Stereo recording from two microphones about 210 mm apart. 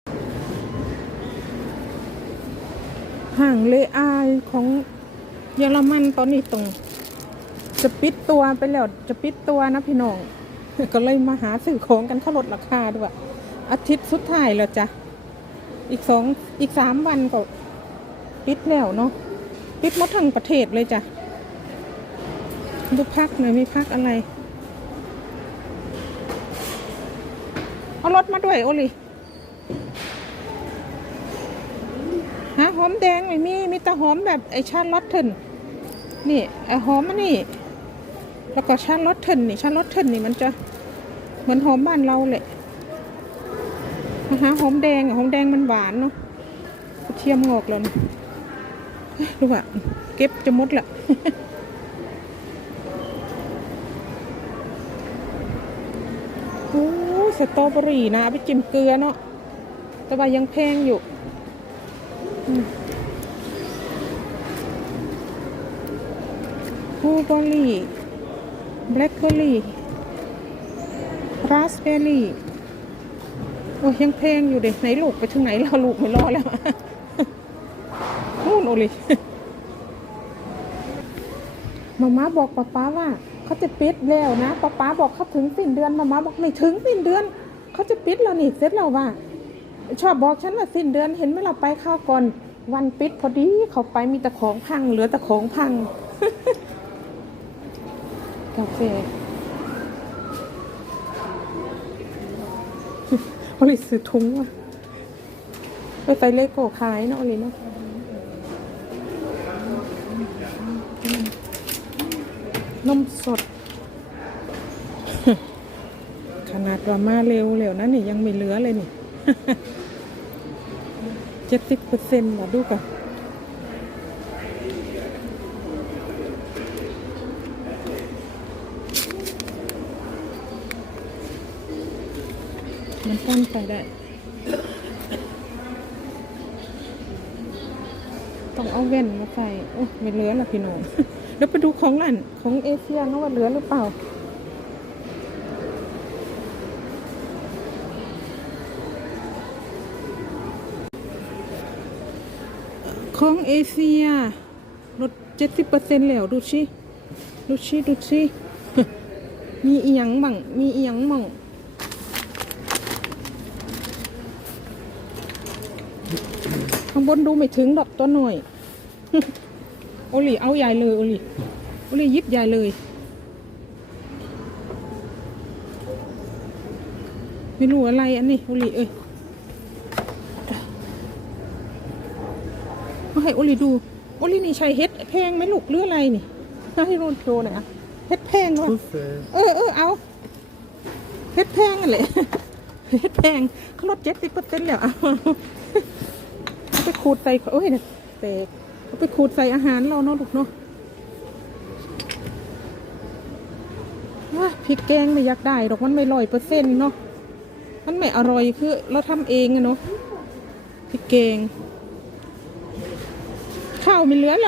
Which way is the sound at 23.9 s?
40° right (ahead or behind).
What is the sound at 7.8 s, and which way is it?
A woman's voice, 10° right (ahead or behind).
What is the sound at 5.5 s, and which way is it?
A woman's voice, 30° right (ahead or behind).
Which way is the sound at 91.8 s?
30° right (ahead or behind).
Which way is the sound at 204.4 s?
15° right (ahead or behind).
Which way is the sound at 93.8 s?
10° right (ahead or behind).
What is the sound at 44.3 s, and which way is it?
A woman's voice, 35° right (ahead or behind).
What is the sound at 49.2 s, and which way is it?
Speech, 40° right (ahead or behind).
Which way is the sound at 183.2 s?
25° right (ahead or behind).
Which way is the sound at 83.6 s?
10° right (ahead or behind).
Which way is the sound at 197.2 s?
10° right (ahead or behind).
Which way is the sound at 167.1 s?
20° right (ahead or behind).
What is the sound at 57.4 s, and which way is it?
Speech, 30° right (ahead or behind).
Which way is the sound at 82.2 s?
25° right (ahead or behind).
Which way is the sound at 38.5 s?
35° right (ahead or behind).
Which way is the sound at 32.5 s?
35° right (ahead or behind).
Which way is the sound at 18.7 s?
25° right (ahead or behind).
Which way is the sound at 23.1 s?
40° right (ahead or behind).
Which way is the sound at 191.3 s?
20° right (ahead or behind).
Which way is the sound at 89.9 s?
10° right (ahead or behind).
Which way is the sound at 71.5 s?
30° right (ahead or behind).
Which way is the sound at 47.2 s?
35° right (ahead or behind).